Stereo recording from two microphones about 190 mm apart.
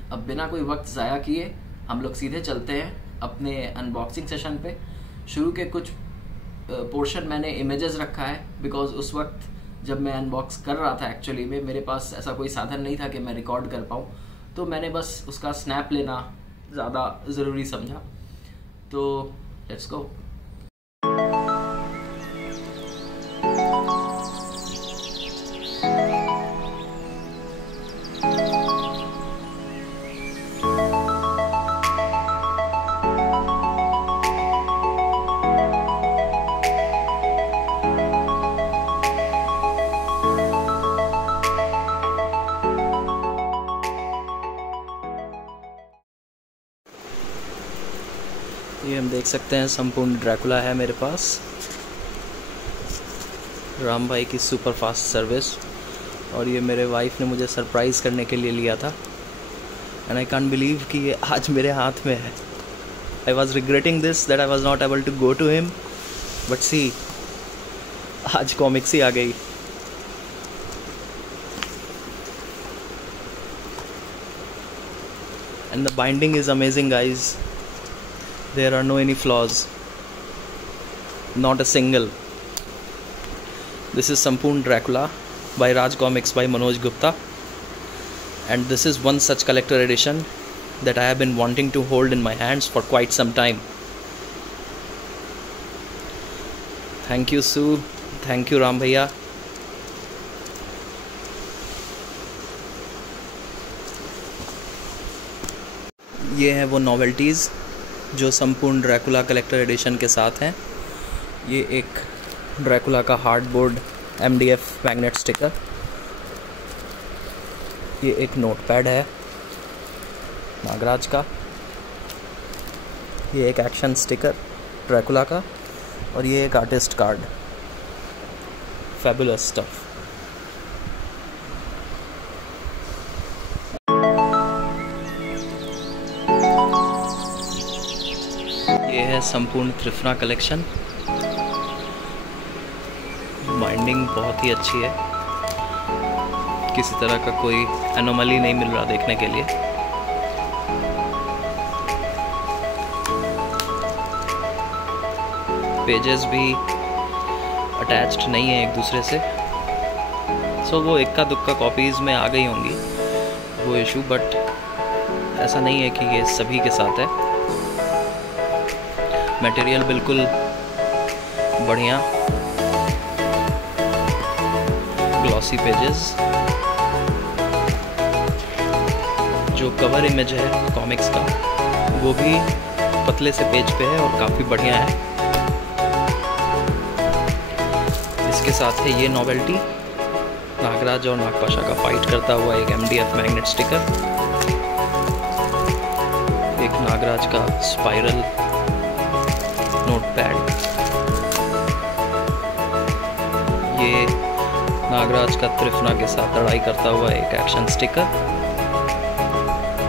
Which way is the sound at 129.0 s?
25° left (ahead or behind).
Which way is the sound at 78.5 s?
10° left (ahead or behind).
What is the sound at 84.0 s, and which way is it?
Speech, centre (ahead or behind).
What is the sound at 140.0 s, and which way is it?
Speech, 5° left (ahead or behind).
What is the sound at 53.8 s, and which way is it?
Speech, 10° left (ahead or behind).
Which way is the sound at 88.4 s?
Centre (ahead or behind).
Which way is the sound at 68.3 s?
10° left (ahead or behind).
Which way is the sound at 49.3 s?
10° left (ahead or behind).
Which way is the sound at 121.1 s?
20° left (ahead or behind).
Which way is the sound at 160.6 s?
5° left (ahead or behind).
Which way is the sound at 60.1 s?
10° left (ahead or behind).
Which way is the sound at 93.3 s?
5° left (ahead or behind).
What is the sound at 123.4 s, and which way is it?
Speech, 20° left (ahead or behind).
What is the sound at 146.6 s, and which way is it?
Speech, 5° left (ahead or behind).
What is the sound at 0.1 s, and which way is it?
Speech, 5° left (ahead or behind).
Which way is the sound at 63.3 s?
10° left (ahead or behind).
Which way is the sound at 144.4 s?
5° left (ahead or behind).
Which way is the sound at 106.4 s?
40° left (ahead or behind).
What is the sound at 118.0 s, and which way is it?
Speech, 20° left (ahead or behind).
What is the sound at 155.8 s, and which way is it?
Speech, 5° left (ahead or behind).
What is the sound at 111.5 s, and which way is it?
Speech, 30° left (ahead or behind).